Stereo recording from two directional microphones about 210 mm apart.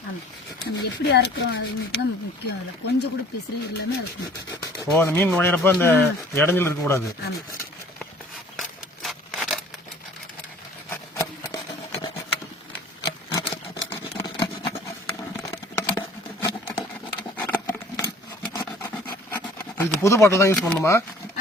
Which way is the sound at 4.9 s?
10° left (ahead or behind).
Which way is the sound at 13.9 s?
20° left (ahead or behind).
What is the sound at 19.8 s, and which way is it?
Speech, 10° left (ahead or behind).